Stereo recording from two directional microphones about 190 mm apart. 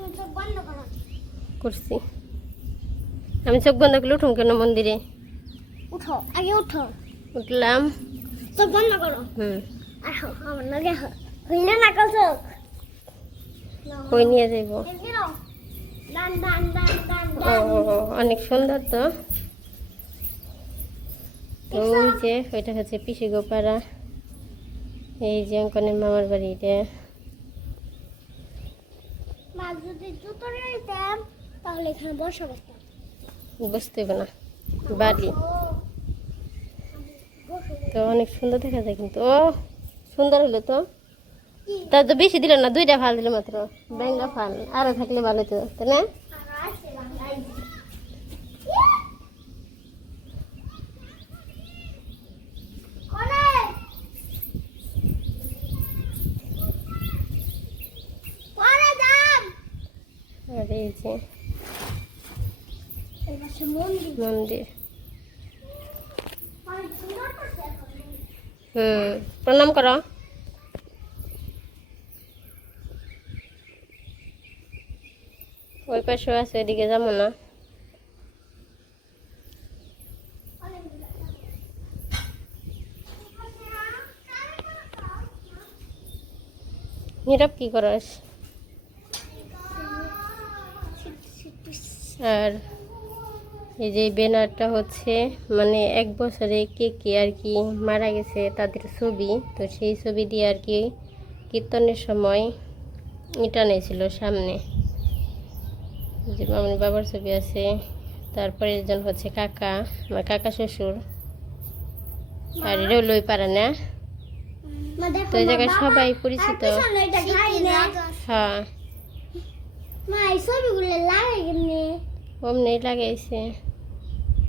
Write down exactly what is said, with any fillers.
করছি। আমি চোখ বন্ধ করলে উঠুন কেন মন্দিরে? উঠো, আগে উঠো। উঠলাম। চোখ বন্ধ করো। হুম, আসো আমার লগে আসো। হইলে না কাল চোখ কই নিয়ে যাইব? দান দান দান দান। ও অনেক সুন্দর তো। তো ওই যে ওইটা হচ্ছে পিসি গোপাড়া, এই যে অঙ্কনের মামার বাড়ি। এটা যদি জুতো নিতাম তাহলে এখানে বসে বসতাম। বসতে হবে না, বাড়ি তো অনেক সুন্দর দেখা যায়। কিন্তু ও সুন্দর হলো তো। তা তো বেশি দিল না, দুইটা ফাল দিল মাত্র। ব্যাঙ্গা ফাল আরো থাকলে ভালো তো, তাই না? মন্দির হুম, প্রণাম করো। ওই পাশে আছে, ওইদিকে যাবো না। নীরব কি করস? আর এই যে ব্যানারটা হচ্ছে মানে এক বছরে কে কে আর কি মারা গেছে তাদের ছবি, তো সেই ছবি দিয়ে আর কি কীর্তনের সময় এটা নিয়েছিল সামনে। যে মামুনি বাবার ছবি আছে, তারপরে একজন হচ্ছে কাকা, আমার কাকা শ্বশুর। আর এটা হলো ওই পাড়া না, তো এই জায়গায় সবাই পরিচিত। হ্যাঁ অমনি লাগাইছে।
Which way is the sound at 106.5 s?
Centre (ahead or behind).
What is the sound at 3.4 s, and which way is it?
Speech, 5° left (ahead or behind).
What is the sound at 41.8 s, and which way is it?
A woman's voice, centre (ahead or behind).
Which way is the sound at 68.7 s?
Centre (ahead or behind).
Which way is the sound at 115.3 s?
Centre (ahead or behind).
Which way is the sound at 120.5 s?
20° left (ahead or behind).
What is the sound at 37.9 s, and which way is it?
Speech, 5° right (ahead or behind).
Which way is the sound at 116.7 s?
25° left (ahead or behind).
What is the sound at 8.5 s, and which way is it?
A woman's voice, 35° left (ahead or behind).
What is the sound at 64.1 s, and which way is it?
A woman's voice, 10° left (ahead or behind).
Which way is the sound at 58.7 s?
45° right (ahead or behind).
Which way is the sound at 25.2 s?
5° right (ahead or behind).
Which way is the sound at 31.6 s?
25° left (ahead or behind).